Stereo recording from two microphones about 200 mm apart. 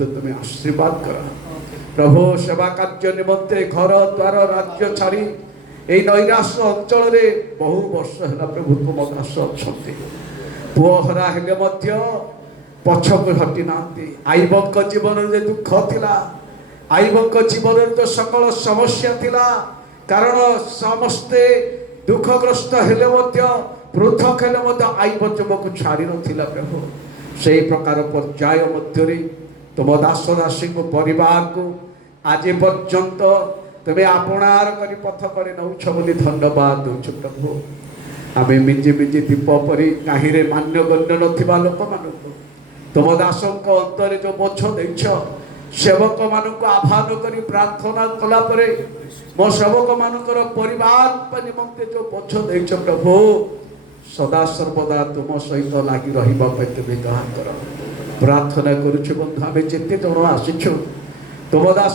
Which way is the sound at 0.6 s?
45° right (ahead or behind).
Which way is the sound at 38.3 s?
45° right (ahead or behind).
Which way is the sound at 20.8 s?
50° right (ahead or behind).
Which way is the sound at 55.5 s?
45° right (ahead or behind).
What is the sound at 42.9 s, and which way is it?
Speech, 50° right (ahead or behind).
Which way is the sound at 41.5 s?
50° right (ahead or behind).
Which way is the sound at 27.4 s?
45° right (ahead or behind).